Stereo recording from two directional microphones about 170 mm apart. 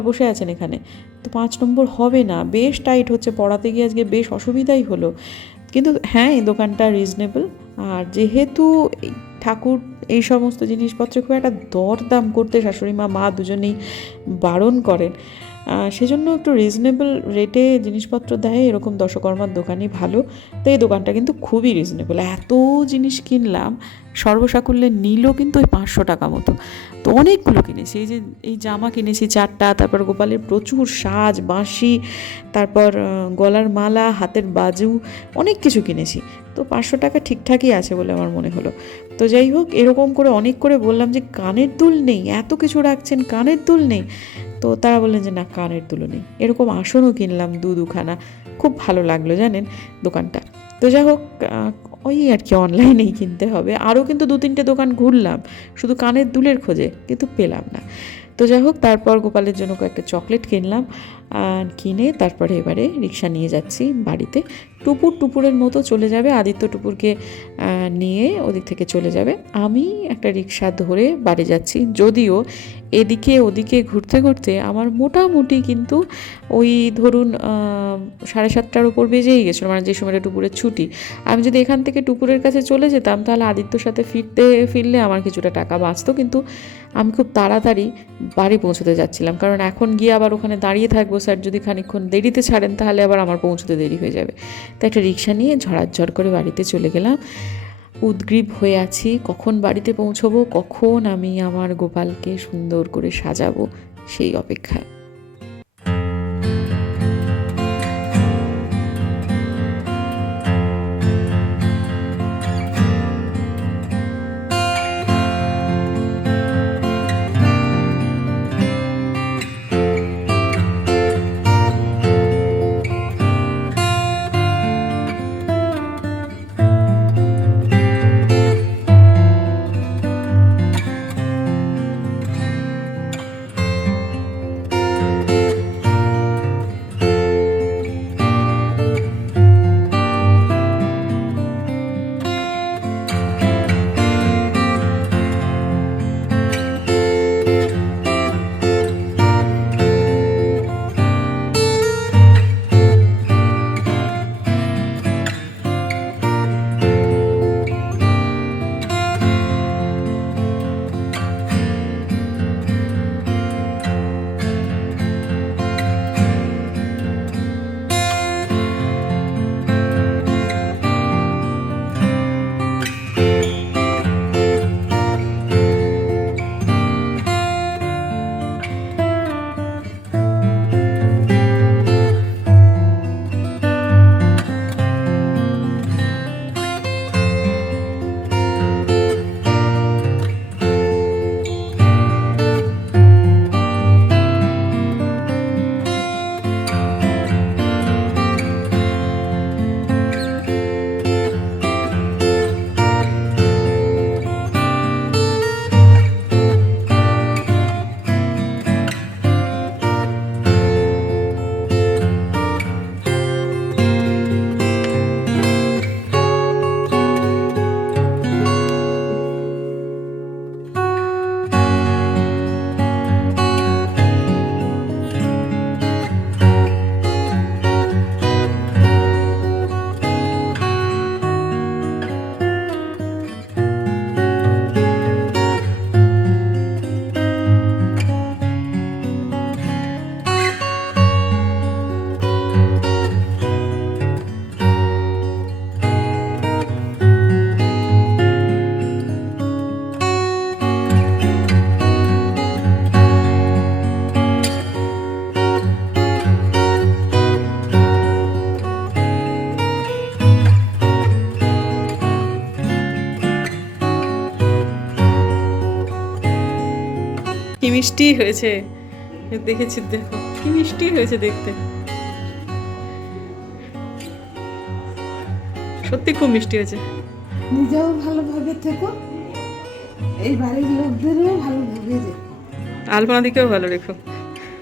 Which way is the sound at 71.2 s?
50° left (ahead or behind).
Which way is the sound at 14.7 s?
25° left (ahead or behind).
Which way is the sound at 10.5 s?
35° left (ahead or behind).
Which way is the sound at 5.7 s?
45° left (ahead or behind).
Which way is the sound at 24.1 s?
65° left (ahead or behind).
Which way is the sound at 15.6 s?
40° left (ahead or behind).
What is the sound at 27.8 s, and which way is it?
A woman's voice, 80° left.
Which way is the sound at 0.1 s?
30° left (ahead or behind).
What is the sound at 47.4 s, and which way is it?
Speech, 40° left (ahead or behind).